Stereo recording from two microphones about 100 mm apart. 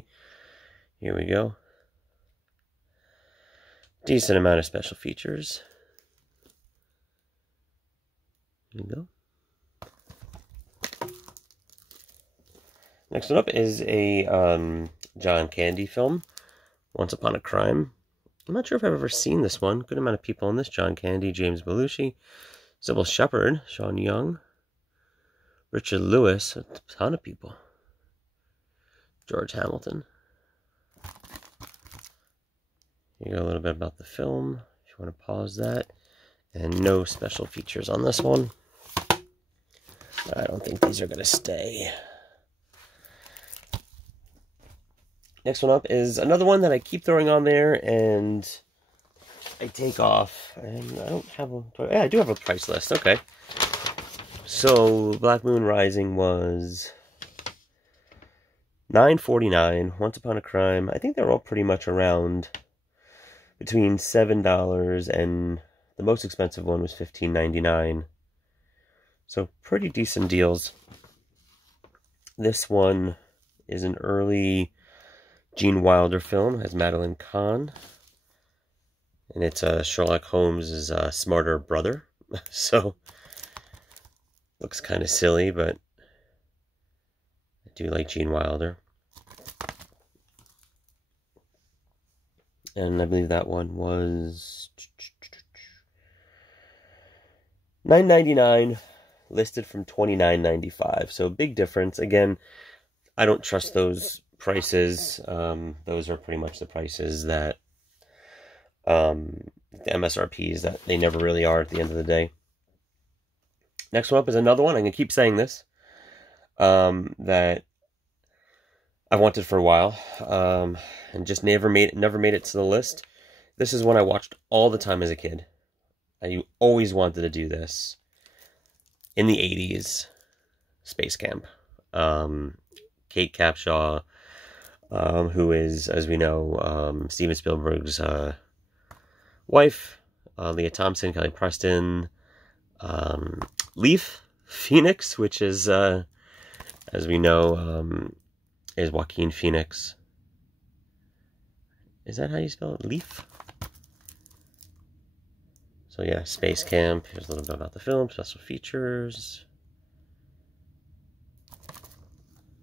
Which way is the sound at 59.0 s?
Centre (ahead or behind).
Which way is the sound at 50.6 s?
20° left (ahead or behind).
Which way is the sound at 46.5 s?
25° right (ahead or behind).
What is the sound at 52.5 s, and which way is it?
Speech, 10° right (ahead or behind).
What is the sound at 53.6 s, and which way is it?
Bird, 40° left (ahead or behind).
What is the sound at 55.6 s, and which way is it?
Speech, 25° left (ahead or behind).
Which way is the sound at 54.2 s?
60° left (ahead or behind).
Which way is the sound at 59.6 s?
15° left (ahead or behind).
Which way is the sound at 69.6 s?
30° left (ahead or behind).